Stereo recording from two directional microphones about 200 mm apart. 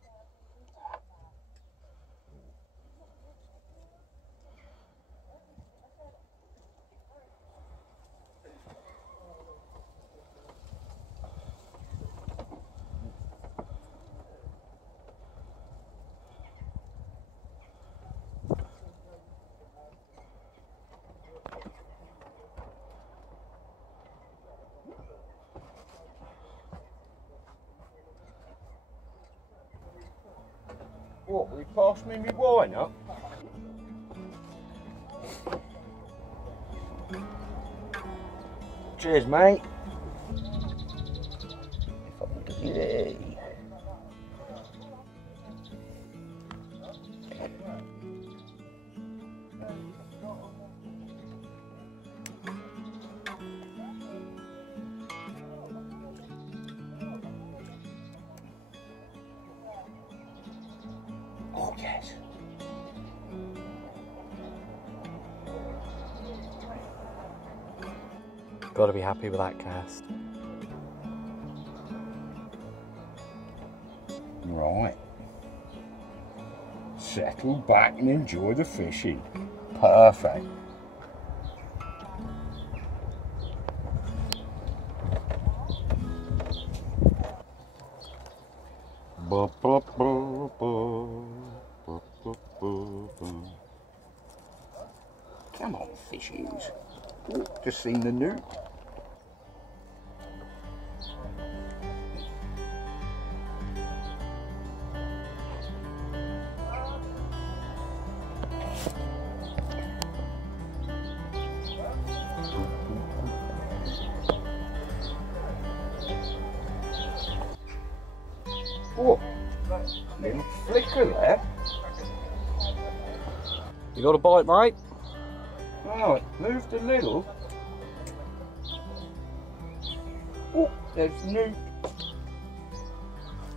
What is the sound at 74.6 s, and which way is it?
Speech, 60° left (ahead or behind).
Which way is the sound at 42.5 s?
30° left (ahead or behind).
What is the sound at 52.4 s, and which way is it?
Music, centre (ahead or behind).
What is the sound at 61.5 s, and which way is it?
Music, 60° left (ahead or behind).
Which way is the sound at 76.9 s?
55° left (ahead or behind).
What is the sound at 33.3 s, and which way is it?
Music, centre (ahead or behind).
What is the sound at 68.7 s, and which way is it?
Speech, 10° left (ahead or behind).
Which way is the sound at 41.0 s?
30° left (ahead or behind).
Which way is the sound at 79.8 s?
30° left (ahead or behind).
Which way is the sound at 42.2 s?
20° left (ahead or behind).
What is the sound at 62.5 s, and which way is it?
Music, centre (ahead or behind).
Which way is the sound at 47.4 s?
50° left (ahead or behind).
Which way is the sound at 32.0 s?
15° left (ahead or behind).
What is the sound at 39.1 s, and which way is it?
Speech, 15° left (ahead or behind).